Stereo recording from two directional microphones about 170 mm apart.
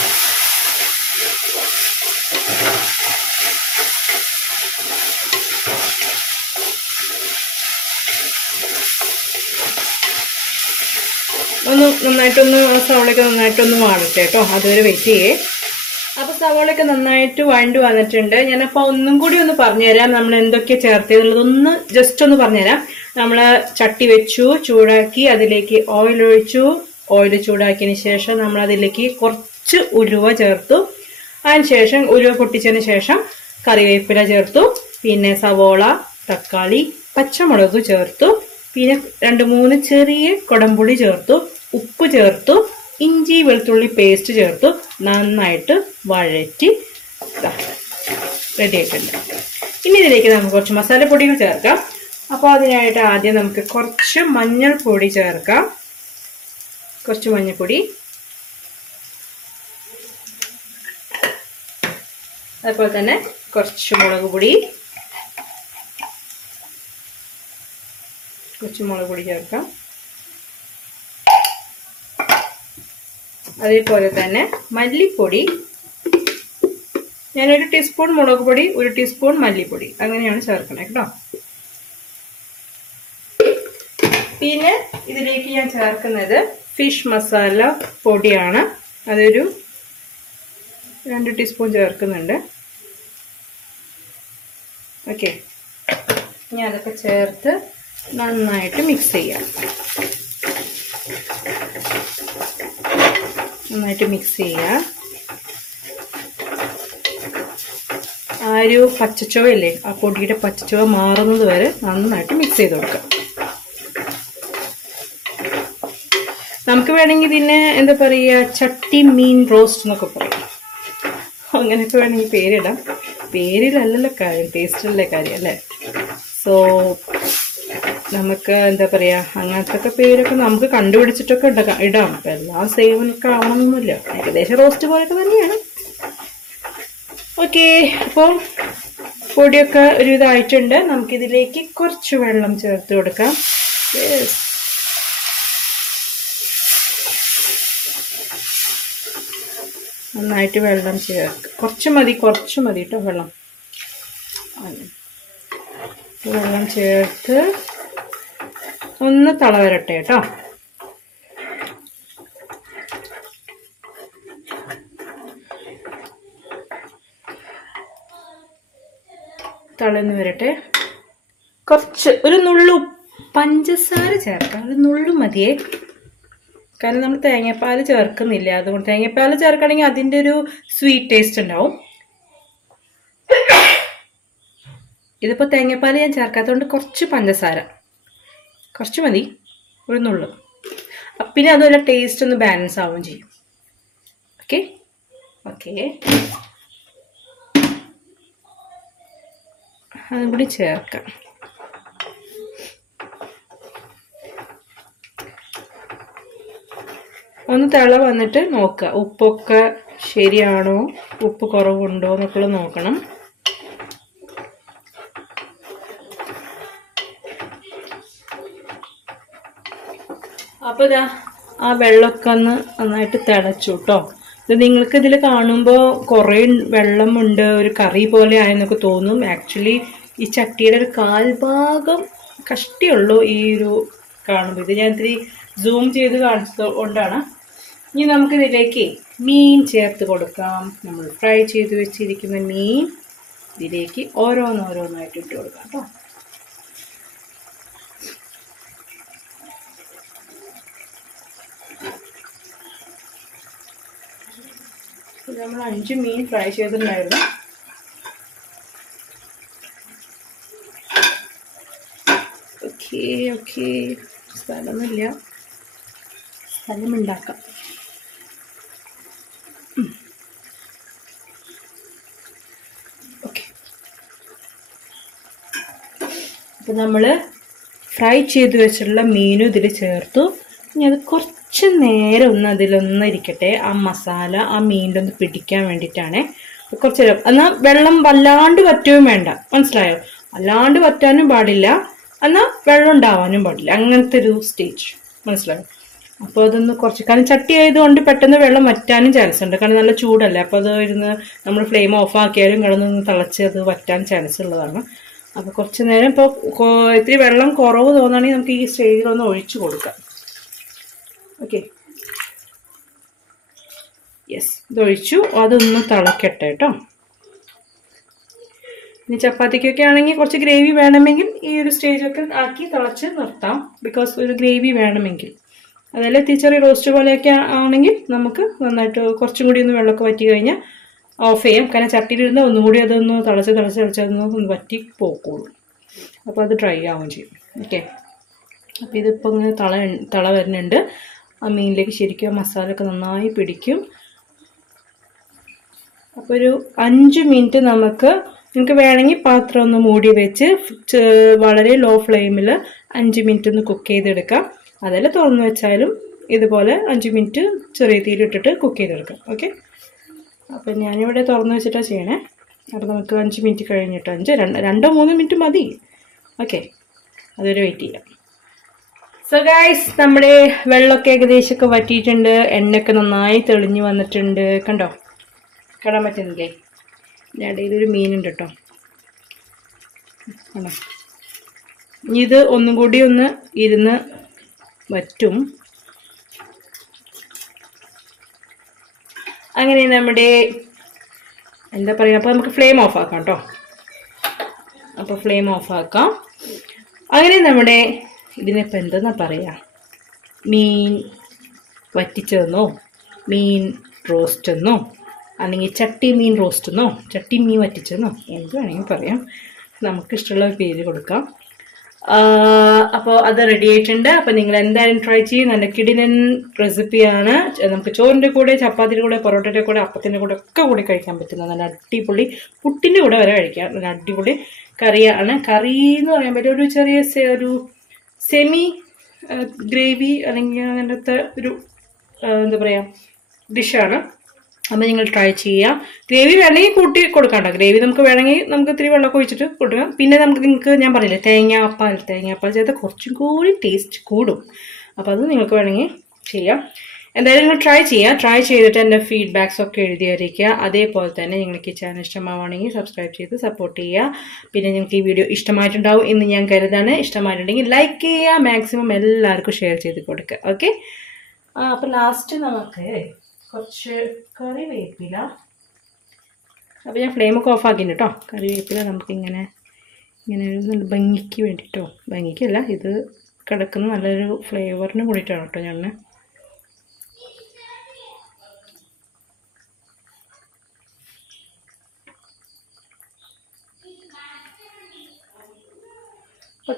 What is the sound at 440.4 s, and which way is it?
Speech, 50° left (ahead or behind).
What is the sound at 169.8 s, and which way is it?
A woman's voice, 65° left (ahead or behind).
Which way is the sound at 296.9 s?
35° left (ahead or behind).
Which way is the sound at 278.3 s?
50° left (ahead or behind).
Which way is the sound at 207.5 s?
55° left (ahead or behind).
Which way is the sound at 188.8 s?
65° left (ahead or behind).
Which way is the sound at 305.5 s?
40° left (ahead or behind).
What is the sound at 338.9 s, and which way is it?
Speech, 55° left (ahead or behind).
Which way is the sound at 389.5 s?
40° left (ahead or behind).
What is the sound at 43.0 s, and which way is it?
Speech, 50° left (ahead or behind).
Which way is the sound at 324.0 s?
55° left (ahead or behind).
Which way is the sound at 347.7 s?
40° left (ahead or behind).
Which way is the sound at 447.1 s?
50° left (ahead or behind).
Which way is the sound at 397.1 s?
50° left (ahead or behind).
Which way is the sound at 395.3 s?
60° left (ahead or behind).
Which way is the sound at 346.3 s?
50° left (ahead or behind).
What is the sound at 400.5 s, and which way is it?
Speech, 55° left (ahead or behind).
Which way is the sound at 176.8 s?
70° left (ahead or behind).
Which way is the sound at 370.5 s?
40° left (ahead or behind).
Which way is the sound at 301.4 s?
45° left (ahead or behind).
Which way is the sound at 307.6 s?
45° left (ahead or behind).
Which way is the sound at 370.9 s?
40° left (ahead or behind).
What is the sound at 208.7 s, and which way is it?
Speech, 50° left (ahead or behind).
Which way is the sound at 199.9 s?
65° left (ahead or behind).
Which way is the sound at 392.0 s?
60° left (ahead or behind).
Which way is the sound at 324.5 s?
60° left (ahead or behind).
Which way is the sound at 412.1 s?
45° left (ahead or behind).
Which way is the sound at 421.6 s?
50° left (ahead or behind).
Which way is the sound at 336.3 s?
55° left (ahead or behind).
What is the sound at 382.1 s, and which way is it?
Speech, 45° left (ahead or behind).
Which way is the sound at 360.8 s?
55° left (ahead or behind).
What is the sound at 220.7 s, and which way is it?
Speech, 40° left (ahead or behind).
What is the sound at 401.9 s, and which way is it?
Speech, 55° left (ahead or behind).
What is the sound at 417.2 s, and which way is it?
Speech, 55° left (ahead or behind).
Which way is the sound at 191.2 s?
65° left (ahead or behind).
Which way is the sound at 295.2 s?
50° left (ahead or behind).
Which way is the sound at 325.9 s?
55° left (ahead or behind).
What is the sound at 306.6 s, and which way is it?
Speech, 75° left (ahead or behind).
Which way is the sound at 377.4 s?
45° left (ahead or behind).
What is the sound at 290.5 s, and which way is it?
Speech, 55° left (ahead or behind).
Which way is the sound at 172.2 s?
30° left (ahead or behind).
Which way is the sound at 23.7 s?
50° left (ahead or behind).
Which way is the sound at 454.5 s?
50° left (ahead or behind).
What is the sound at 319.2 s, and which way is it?
Speech, 55° left (ahead or behind).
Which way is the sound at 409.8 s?
55° left (ahead or behind).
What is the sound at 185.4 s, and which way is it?
Speech, 60° left (ahead or behind).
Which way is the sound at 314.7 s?
70° left (ahead or behind).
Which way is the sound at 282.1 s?
45° left (ahead or behind).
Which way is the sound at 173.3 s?
60° left (ahead or behind).